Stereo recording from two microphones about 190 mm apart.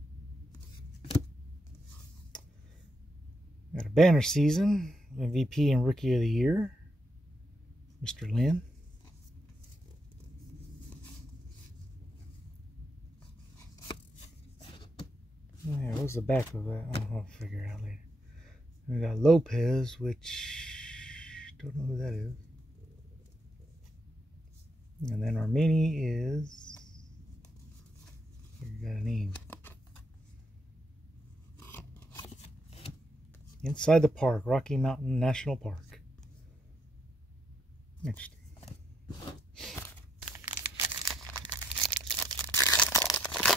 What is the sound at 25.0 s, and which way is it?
Speech, 5° left (ahead or behind).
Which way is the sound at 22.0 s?
Centre (ahead or behind).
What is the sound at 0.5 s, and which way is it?
Writing, 25° left (ahead or behind).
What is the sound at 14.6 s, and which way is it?
Writing, 25° left (ahead or behind).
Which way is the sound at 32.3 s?
30° left (ahead or behind).